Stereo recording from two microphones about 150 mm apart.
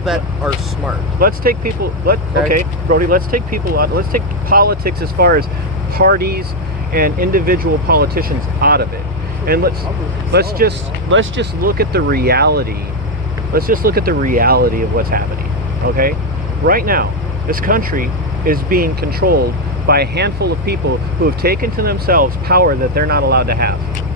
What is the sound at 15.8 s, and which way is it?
Speech, 90° right.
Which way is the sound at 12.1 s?
90° right.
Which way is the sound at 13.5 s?
75° right (ahead or behind).